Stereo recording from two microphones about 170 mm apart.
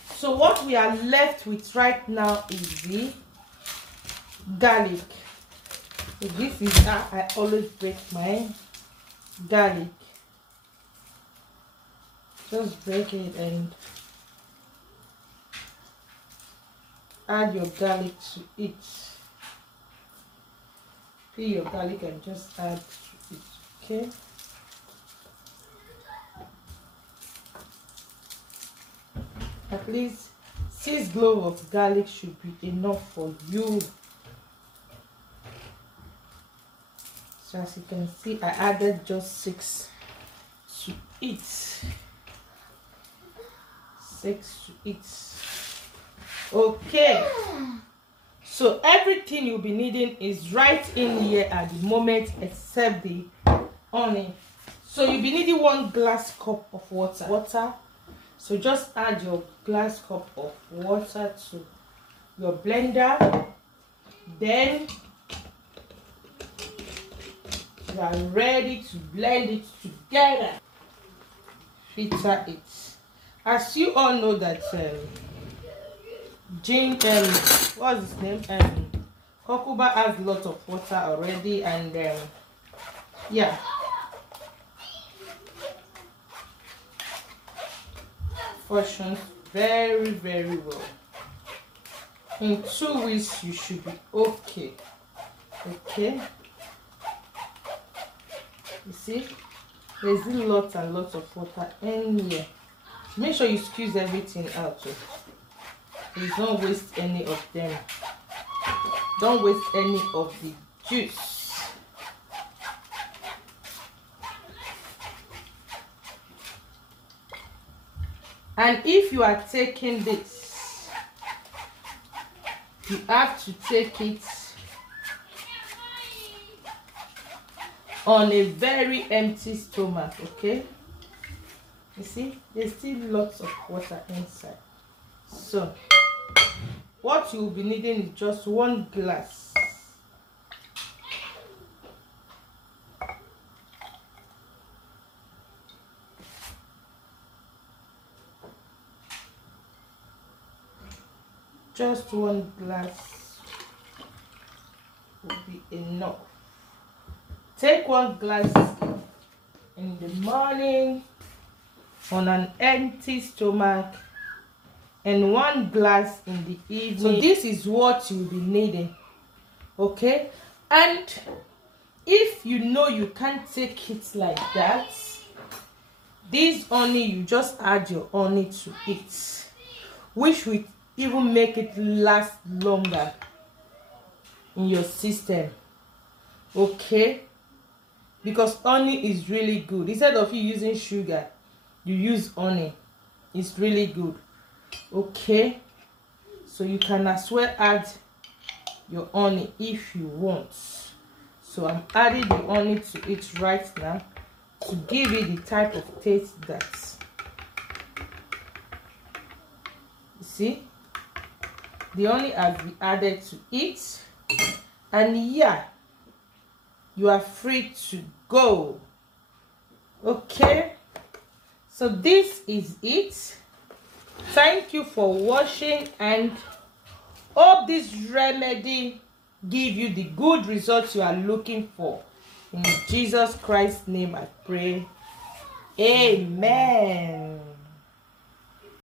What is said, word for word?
So what we are left with right now is the garlic. So this is how I always break my garlic. Just break it and add your garlic to it. Peel your garlic and just add to it, okay? At least six cloves of garlic should be enough for you. So as you can see, I added just six to it. Six to it. Okay. So everything you'll be needing is right in here at the moment except the honey. So you'll be needing one glass cup of water. Water. So just add your glass cup of water to your blender. Then you are ready to blend it together. Filter it. As you all know that um, Jane, um, what's his name? Um, Kokuba has a lot of water already, and um, yeah. Functions very very well. In two weeks you should be okay. Okay, you see there's a lot and lots of water in here. Make sure you squeeze everything out, so please don't waste any of them. Don't waste any of the juice. And if you are taking this, you have to take it on a very empty stomach, okay? You see, there's still lots of water inside. So, what you will be needing is just one glass. Just one glass will be enough. Take one glass in the morning on an empty stomach and one glass in the evening. So this is what you'll be needing, okay? And if you know you can't take it like that, this honey, you just add your honey to it, which will even make it last longer in your system, okay? Because honey is really good. Instead of you using sugar, you use honey. It's really good, okay? So you can as well add your honey if you want. So I'm adding the honey to it right now to give it the type of taste that, you see, the honey has been added to it, and yeah, you are free to go, okay? So this is it. Thank you for watching, and hope this remedy give you the good results you are looking for. In Jesus Christ's name I pray. Amen.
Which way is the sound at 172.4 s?
20° right (ahead or behind).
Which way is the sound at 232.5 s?
25° right (ahead or behind).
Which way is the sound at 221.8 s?
15° right (ahead or behind).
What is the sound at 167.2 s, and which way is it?
Speech, 25° right (ahead or behind).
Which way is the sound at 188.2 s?
25° right (ahead or behind).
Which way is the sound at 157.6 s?
20° right (ahead or behind).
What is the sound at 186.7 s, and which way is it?
Speech, 25° right (ahead or behind).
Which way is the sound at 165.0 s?
15° right (ahead or behind).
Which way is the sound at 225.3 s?
5° right (ahead or behind).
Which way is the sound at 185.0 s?
25° right (ahead or behind).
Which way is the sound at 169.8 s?
20° right (ahead or behind).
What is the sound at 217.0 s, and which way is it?
Speech, 20° right (ahead or behind).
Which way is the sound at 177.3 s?
20° right (ahead or behind).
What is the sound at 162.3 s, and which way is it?
Speech, 10° right (ahead or behind).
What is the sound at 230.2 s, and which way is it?
Speech, 25° right (ahead or behind).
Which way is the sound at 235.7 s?
25° right (ahead or behind).